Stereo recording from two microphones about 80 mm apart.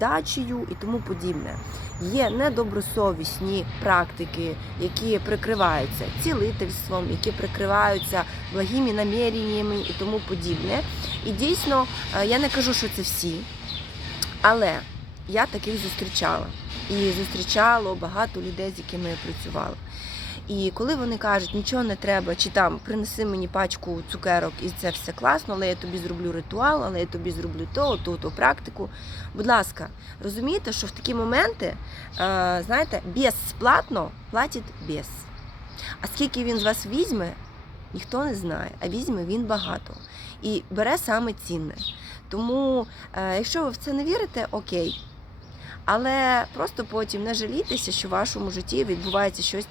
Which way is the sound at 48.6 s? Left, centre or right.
Right.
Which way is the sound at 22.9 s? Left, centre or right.
Right.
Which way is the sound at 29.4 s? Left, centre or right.
Right.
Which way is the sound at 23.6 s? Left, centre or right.
Right.